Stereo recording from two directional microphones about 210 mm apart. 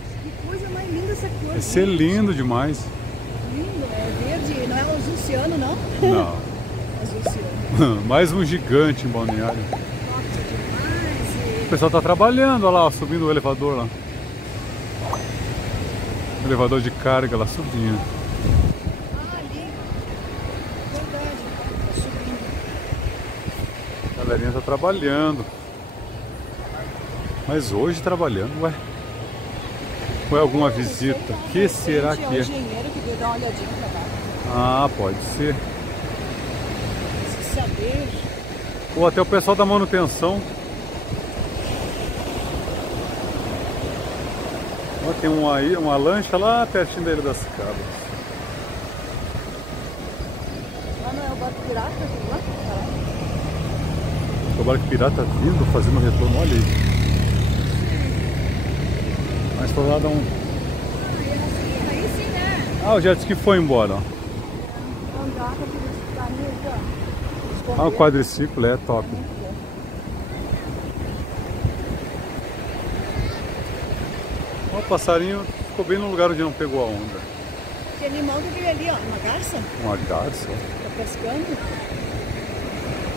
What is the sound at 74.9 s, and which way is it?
Speech, 5° left (ahead or behind).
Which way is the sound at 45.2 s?
10° left (ahead or behind).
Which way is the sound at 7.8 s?
Centre (ahead or behind).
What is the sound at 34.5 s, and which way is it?
Speech, 5° left (ahead or behind).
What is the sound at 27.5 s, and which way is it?
Speech, centre (ahead or behind).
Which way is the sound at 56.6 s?
50° right (ahead or behind).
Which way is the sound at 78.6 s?
35° right (ahead or behind).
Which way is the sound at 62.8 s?
Centre (ahead or behind).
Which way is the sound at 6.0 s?
35° right (ahead or behind).